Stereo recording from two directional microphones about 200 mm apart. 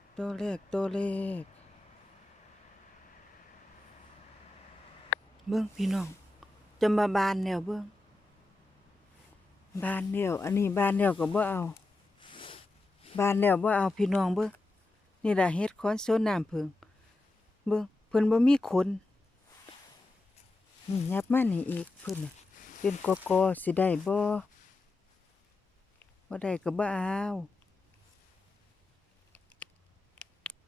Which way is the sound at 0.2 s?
5° left (ahead or behind).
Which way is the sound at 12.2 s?
25° left (ahead or behind).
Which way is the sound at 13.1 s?
10° left (ahead or behind).